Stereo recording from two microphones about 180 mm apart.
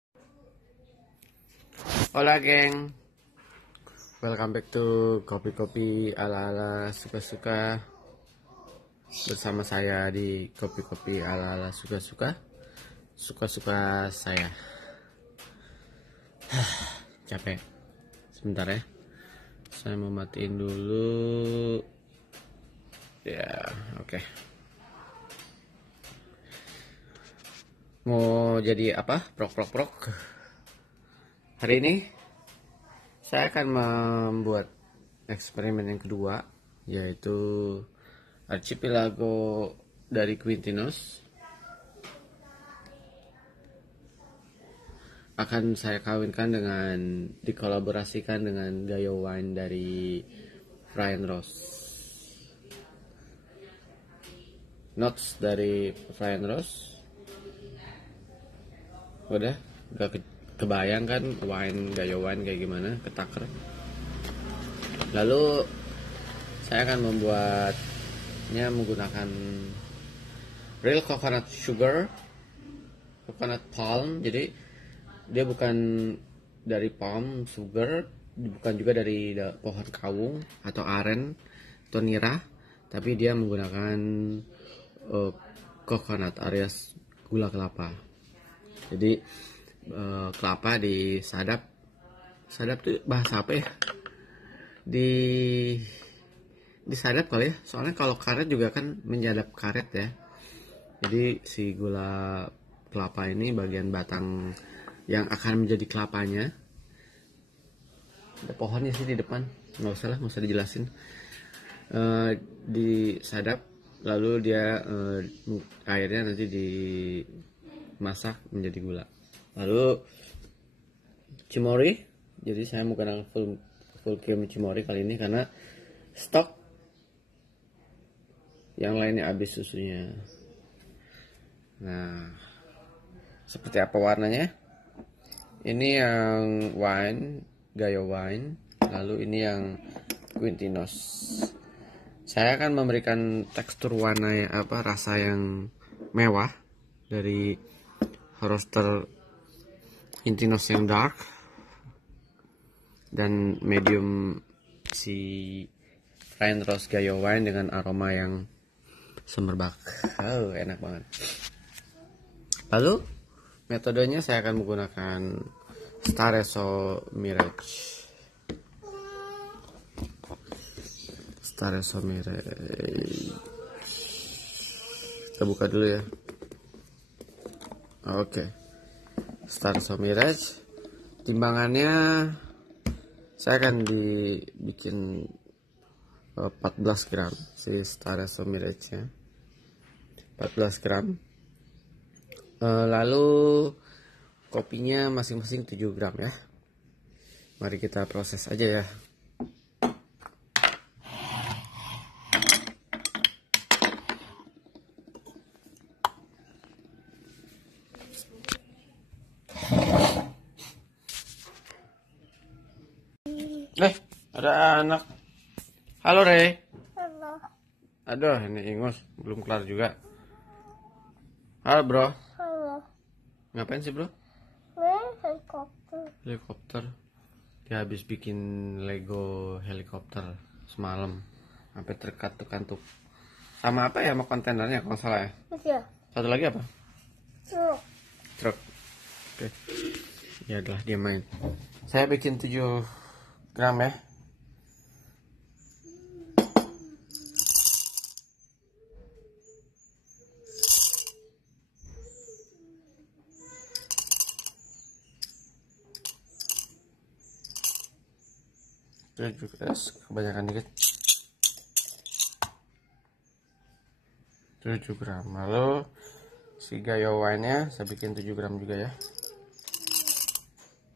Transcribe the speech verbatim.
Hola geng, welcome back to kopi-kopi ala-ala suka-suka bersama saya di kopi-kopi ala-ala suka-suka suka-suka saya. Capek, sebentar ya, saya mau matiin dulu ya. Oke, okay. Mau jadi apa? Prok-prok-prok. Hari ini saya akan membuat eksperimen yang kedua, yaitu Archipelago dari Quintinos. Akan saya kawinkan dengan, dikolaborasikan dengan gaya wine dari Brian Ross. Notes dari Brian Ross. Udah, gak ke kebayang kan wine, gaya wine kayak gimana, ketaker. Lalu saya akan membuatnya menggunakan real coconut sugar, coconut palm. Jadi dia bukan dari palm sugar, bukan juga dari pohon kawung atau aren atau nira, tapi dia menggunakan uh, coconut alias gula kelapa. Jadi Uh, kelapa disadap, sadap tuh bahasa apa ya? Di disadap kali ya. Soalnya kalau karet juga kan menyadap karet ya. Jadi si gula kelapa ini bagian batang yang akan menjadi kelapanya. Ada pohonnya sih di depan, nggak usah lah, nggak usah dijelasin. Uh, disadap, lalu dia uh, airnya nanti dimasak menjadi gula. Lalu cimori, jadi saya menggunakan full full cream cimori kali ini karena stok yang lainnya habis susunya. Nah, seperti apa warnanya? Ini yang wine, gaya wine. Lalu ini yang Quintinos. Saya akan memberikan tekstur warna yang apa, rasa yang mewah dari roaster Quintinos yang dark dan medium si Brian Ross gaya wine dengan aroma yang semerbak. Oh, enak banget. Lalu metodenya saya akan menggunakan Stareso Mirage. Stareso Mirage. Kita buka dulu ya. Oke. Okay. Stareso Mirage, timbangannya saya akan dibikin empat belas gram si Stareso Mirage nya, empat belas gram. E, lalu kopinya masing-masing tujuh gram ya. Mari kita proses aja ya. Eh, ada anak. Halo, Re. Halo. Aduh, ini ingus belum kelar juga. Halo, Bro. Halo. Ngapain sih, Bro? Helikopter. Helikopter. Dia habis bikin Lego helikopter semalam. Sampai terkatuk-kantuk. Sama apa ya, sama kontainernya kalau salah ya? Iya. Satu lagi apa? Truk. Truk. Oke. Ya adalah dia main. Saya bikin tujuh gram ya. tujuh gram, kebanyakan dikit. tujuh gram. Lalu si gaya wine nya saya bikin tujuh gram juga ya.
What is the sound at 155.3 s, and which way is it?
Speech, centre (ahead or behind).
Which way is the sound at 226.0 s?
5° left (ahead or behind).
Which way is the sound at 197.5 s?
15° right (ahead or behind).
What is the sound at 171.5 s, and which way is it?
Speech, 15° right (ahead or behind).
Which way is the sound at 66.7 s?
5° left (ahead or behind).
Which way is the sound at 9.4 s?
15° left (ahead or behind).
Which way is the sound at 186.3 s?
15° right (ahead or behind).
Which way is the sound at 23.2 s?
5° left (ahead or behind).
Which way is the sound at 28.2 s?
10° left (ahead or behind).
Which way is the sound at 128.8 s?
10° left (ahead or behind).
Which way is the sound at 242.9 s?
5° right (ahead or behind).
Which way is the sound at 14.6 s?
20° left (ahead or behind).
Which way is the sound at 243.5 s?
15° right (ahead or behind).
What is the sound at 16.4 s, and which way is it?
Gasp, centre (ahead or behind).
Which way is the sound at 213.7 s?
Centre (ahead or behind).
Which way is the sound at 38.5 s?
5° left (ahead or behind).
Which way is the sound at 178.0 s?
10° right (ahead or behind).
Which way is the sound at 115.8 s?
15° left (ahead or behind).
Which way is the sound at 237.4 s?
20° right (ahead or behind).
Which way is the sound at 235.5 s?
5° right (ahead or behind).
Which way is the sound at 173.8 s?
10° right (ahead or behind).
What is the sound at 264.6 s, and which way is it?
Speech, 5° right (ahead or behind).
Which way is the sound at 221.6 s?
10° left (ahead or behind).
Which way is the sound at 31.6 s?
10° left (ahead or behind).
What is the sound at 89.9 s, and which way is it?
Speech, 10° left (ahead or behind).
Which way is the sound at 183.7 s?
15° right (ahead or behind).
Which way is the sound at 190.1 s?
15° right (ahead or behind).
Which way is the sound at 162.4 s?
5° left (ahead or behind).